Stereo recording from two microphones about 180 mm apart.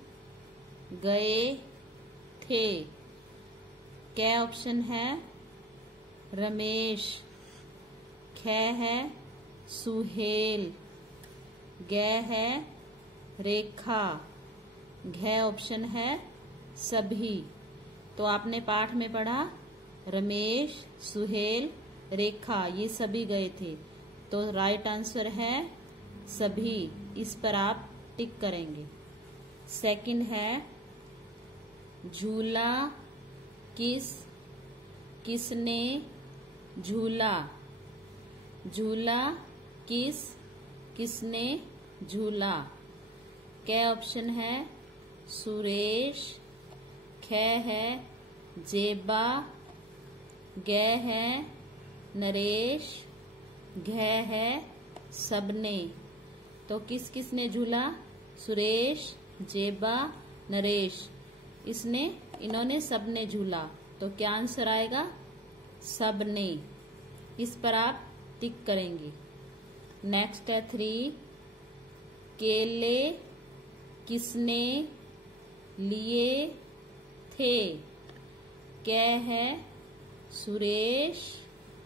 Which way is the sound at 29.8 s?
30° right (ahead or behind).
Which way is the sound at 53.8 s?
30° right (ahead or behind).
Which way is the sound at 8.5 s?
30° right (ahead or behind).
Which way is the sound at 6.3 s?
30° right (ahead or behind).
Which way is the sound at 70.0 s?
25° right (ahead or behind).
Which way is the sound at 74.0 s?
30° right (ahead or behind).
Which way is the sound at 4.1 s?
30° right (ahead or behind).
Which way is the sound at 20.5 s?
30° right (ahead or behind).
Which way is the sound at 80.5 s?
30° right (ahead or behind).